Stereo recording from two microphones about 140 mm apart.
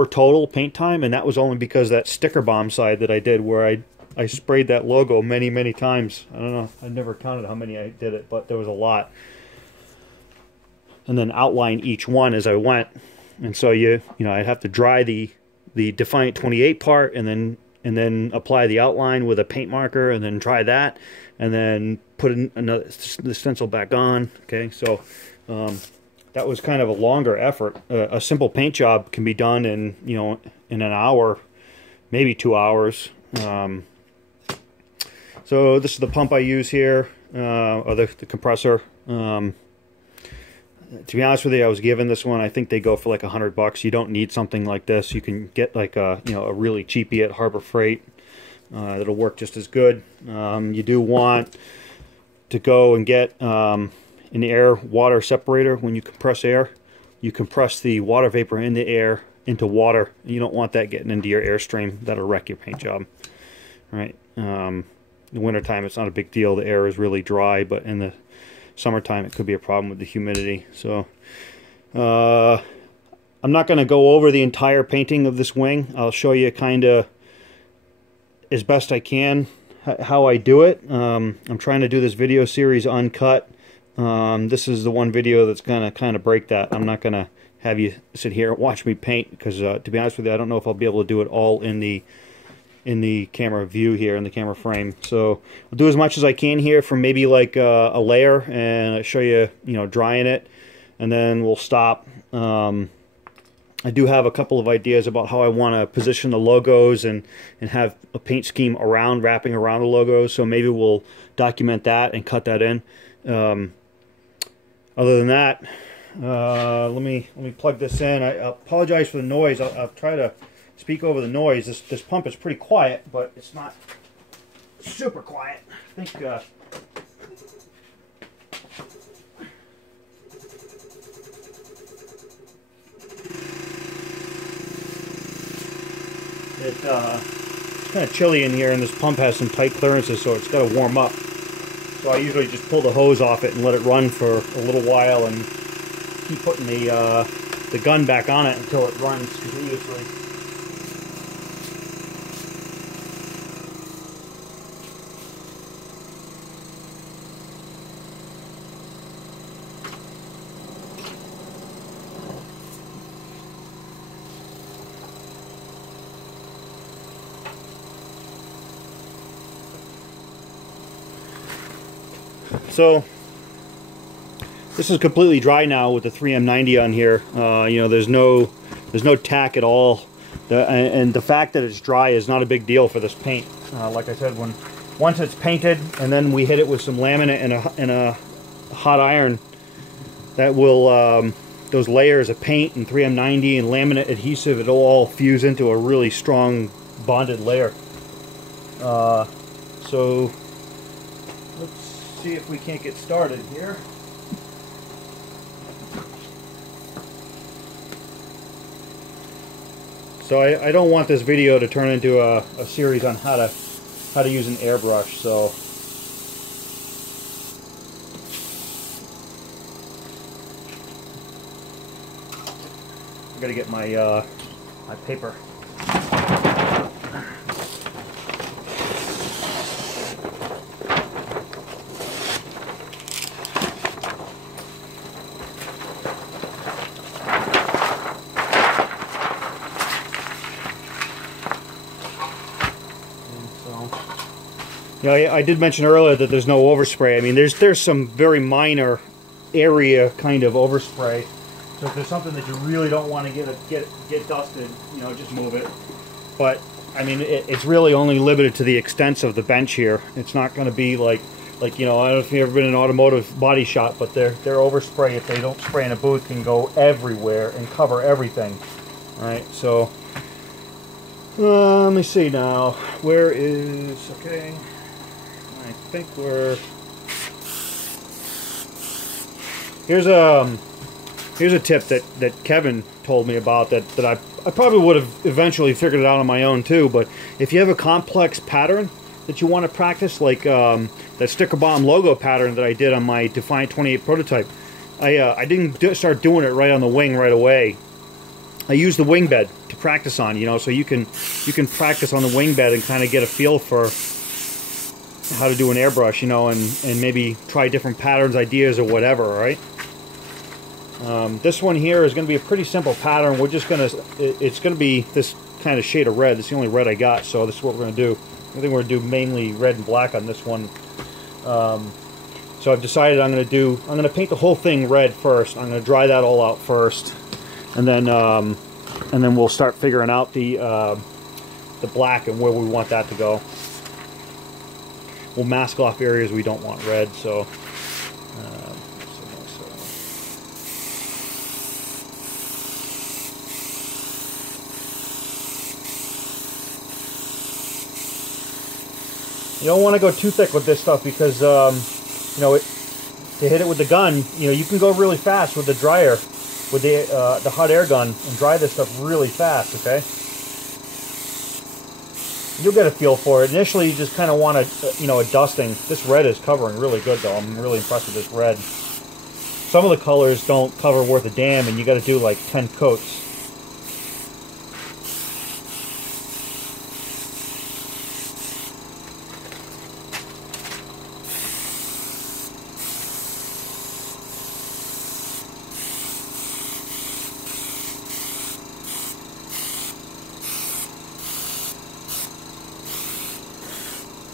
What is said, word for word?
total paint time, and that was only because that sticker bomb side that I did where I I sprayed that logo many many times. I don't know, I never counted how many I did it, but there was a lot. And then outline each one as I went, and so you you know I'd have to dry the the Defiant twenty-eight part and then and then apply the outline with a paint marker and then try that and then put another the stencil back on. Okay, so um, that was kind of a longer effort. Uh, a simple paint job can be done in you know in an hour, maybe two hours. Um, so this is the pump I use here, uh, or the, the compressor. Um, to be honest with you, I was given this one. I think they go for like a hundred bucks. You don't need something like this. You can get like a you know a really cheapie at Harbor Freight. Uh, that'll work just as good. Um, you do want to go and get um, an air water separator. When you compress air, you compress the water vapor in the air into water. You don't want that getting into your airstream. That'll wreck your paint job. All right. Um, in the wintertime, it's not a big deal. The air is really dry, but in the summertime, it could be a problem with the humidity. So uh, I'm not going to go over the entire painting of this wing. I'll show you kind of as best I can how I do it. Um, I'm trying to do this video series uncut. Um, this is the one video that's going to kind of break that. I'm not going to have you sit here and watch me paint because, uh, to be honest with you, I don't know if I'll be able to do it all in the in the camera view here, in the camera frame. So I'll do as much as I can here from maybe like uh, a layer, and I'll show you, you know, drying it, and then we'll stop. Um, I do have a couple of ideas about how I want to position the logos and, and have a paint scheme around, wrapping around the logos, so maybe we'll document that and cut that in. Um, other than that, uh, let me let me plug this in. I apologize for the noise. I'll, I'll try to speak over the noise. This this pump is pretty quiet, but it's not super quiet. I think uh, it uh, it's kind of chilly in here, and this pump has some tight clearances, so it's got to warm up. So I usually just pull the hose off it and let it run for a little while, and keep putting the uh, the gun back on it until it runs continuously. So this is completely dry now with the three M ninety on here. Uh, you know, there's no there's no tack at all, the, and the fact that it's dry is not a big deal for this paint. Uh, like I said, when once it's painted and then we hit it with some laminate and a, and a hot iron, that will um, those layers of paint and three M ninety and laminate adhesive, it'll all fuse into a really strong bonded layer. Uh, so let's see if we can't get started here. So I, I don't want this video to turn into a, a series on how to how to use an airbrush. So I gotta get my uh, my paper. You know, I, I did mention earlier that there's no overspray. I mean, there's there's some very minor area kind of overspray. So if there's something that you really don't want to get get get dusted, you know, just move it. But I mean, it, it's really only limited to the extent of the bench here. It's not going to be like like you know, I don't know if you've ever been in an automotive body shop, but their their overspray, if they don't spray in a booth, can go everywhere and cover everything. All right, so uh, let me see now. Where is okay? I think we're here's a um, here's a tip that that Kevin told me about that that I I probably would have eventually figured it out on my own too. But if you have a complex pattern that you want to practice, like um, that sticker bomb logo pattern that I did on my Defiant twenty-eight prototype, I uh, I didn't do, start doing it right on the wing right away. I used the wing bed to practice on, you know, so you can you can practice on the wing bed and kind of get a feel for how to do an airbrush, you know, and, and maybe try different patterns, ideas, or whatever, right? Um, this one here is going to be a pretty simple pattern. We're just going to, it, it's going to be this kind of shade of red. It's the only red I got, so this is what we're going to do. I think we're going to do mainly red and black on this one. Um, so I've decided I'm going to do, I'm going to paint the whole thing red first. I'm going to dry that all out first, and then, um, and then we'll start figuring out the, uh, the black and where we want that to go. We'll mask off areas we don't want red, so, uh, so, so. You don't want to go too thick with this stuff because, um, you know, it, to hit it with the gun, you know, you can go really fast with the dryer, with the, uh, the hot air gun, and dry this stuff really fast, okay? You'll get a feel for it. Initially, you just kind of want a, you know, a dusting. This red is covering really good, though. I'm really impressed with this red. Some of the colors don't cover worth a damn, and you got to do like ten coats.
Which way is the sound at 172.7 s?
85° left.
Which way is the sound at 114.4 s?
85° left.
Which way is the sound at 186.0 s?
35° left (ahead or behind).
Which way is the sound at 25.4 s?
70° left (ahead or behind).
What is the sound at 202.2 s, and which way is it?
Speech, 90° left.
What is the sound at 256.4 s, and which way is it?
Speech, 60° left (ahead or behind).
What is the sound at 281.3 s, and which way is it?
Speech, 75° left (ahead or behind).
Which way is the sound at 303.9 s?
Centre (ahead or behind).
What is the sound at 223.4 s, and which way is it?
Speech, 90° left.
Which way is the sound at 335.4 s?
65° left (ahead or behind).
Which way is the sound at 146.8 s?
90° left.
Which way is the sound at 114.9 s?
75° left (ahead or behind).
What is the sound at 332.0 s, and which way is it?
Speech, 60° left (ahead or behind).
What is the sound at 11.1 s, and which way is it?
Speech, 45° left (ahead or behind).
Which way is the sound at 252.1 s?
25° left (ahead or behind).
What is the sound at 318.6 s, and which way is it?
Speech, 55° left (ahead or behind).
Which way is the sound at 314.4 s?
55° left (ahead or behind).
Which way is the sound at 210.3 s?
90° left.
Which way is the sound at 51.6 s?
55° left (ahead or behind).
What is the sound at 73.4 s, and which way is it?
Speech, 45° left (ahead or behind).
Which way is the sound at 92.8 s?
60° left (ahead or behind).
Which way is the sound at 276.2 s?
50° left (ahead or behind).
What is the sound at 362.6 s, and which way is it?
Speech, 30° left (ahead or behind).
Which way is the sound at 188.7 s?
50° left (ahead or behind).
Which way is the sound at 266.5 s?
20° left (ahead or behind).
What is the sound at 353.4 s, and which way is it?
Speech, 35° left (ahead or behind).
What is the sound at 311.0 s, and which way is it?
Speech, 65° left (ahead or behind).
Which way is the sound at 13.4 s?
70° left (ahead or behind).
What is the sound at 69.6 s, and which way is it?
Speech, 75° left (ahead or behind).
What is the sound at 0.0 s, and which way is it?
Speech, 50° left (ahead or behind).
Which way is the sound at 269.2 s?
45° left (ahead or behind).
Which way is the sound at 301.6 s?
90° left.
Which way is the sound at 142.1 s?
90° left.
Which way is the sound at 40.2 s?
70° left (ahead or behind).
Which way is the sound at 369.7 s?
50° left (ahead or behind).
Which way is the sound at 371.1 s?
50° left (ahead or behind).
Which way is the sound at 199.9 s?
50° left (ahead or behind).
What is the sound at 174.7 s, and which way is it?
Speech, 60° left (ahead or behind).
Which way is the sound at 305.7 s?
80° left.